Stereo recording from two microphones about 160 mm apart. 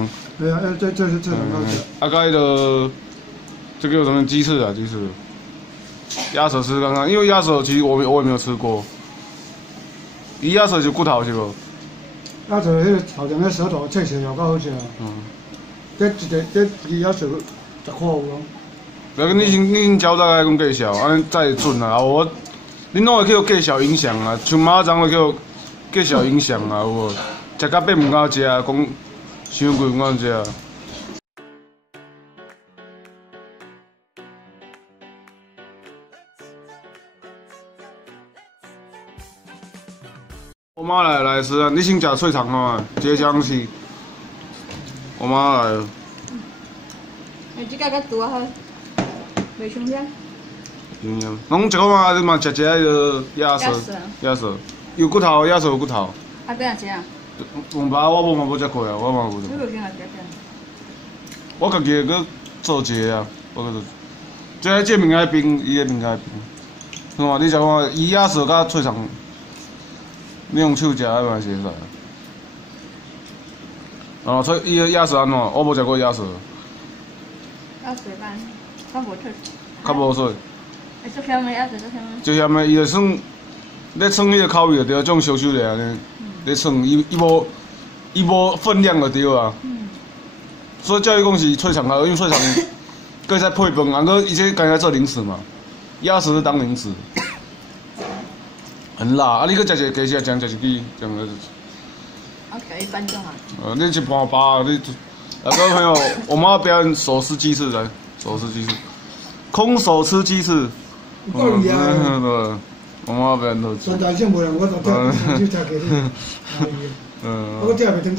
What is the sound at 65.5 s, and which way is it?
A man's voice, 20° left (ahead or behind).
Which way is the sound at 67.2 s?
20° left (ahead or behind).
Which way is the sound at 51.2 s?
5° left (ahead or behind).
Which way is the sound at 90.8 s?
15° left (ahead or behind).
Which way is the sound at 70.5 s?
15° left (ahead or behind).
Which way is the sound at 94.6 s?
20° left (ahead or behind).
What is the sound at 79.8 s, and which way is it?
A man's voice, 15° left (ahead or behind).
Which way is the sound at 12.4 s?
15° right (ahead or behind).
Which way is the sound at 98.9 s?
20° left (ahead or behind).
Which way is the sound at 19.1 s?
15° left (ahead or behind).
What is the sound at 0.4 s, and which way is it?
Speech, 25° right (ahead or behind).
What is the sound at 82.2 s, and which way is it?
A man's voice, 15° left (ahead or behind).